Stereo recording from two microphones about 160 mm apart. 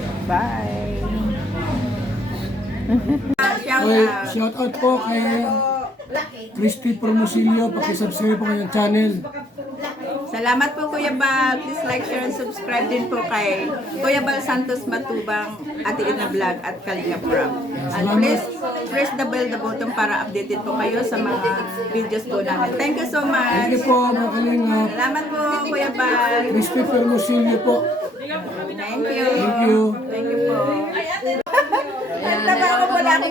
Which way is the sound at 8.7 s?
15° left (ahead or behind).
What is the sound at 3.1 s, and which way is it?
Chatter, 10° right (ahead or behind).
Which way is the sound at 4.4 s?
15° left (ahead or behind).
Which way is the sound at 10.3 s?
5° right (ahead or behind).